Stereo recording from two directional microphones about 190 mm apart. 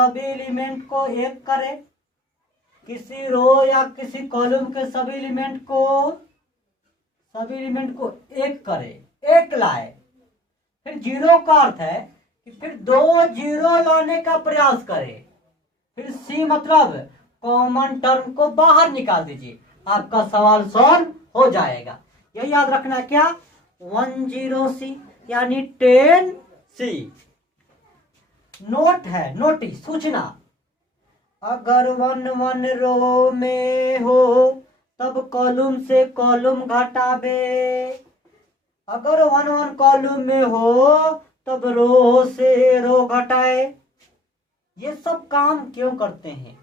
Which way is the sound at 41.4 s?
10° left (ahead or behind).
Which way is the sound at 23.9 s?
5° left (ahead or behind).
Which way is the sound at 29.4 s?
20° left (ahead or behind).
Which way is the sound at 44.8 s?
20° left (ahead or behind).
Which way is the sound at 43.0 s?
10° left (ahead or behind).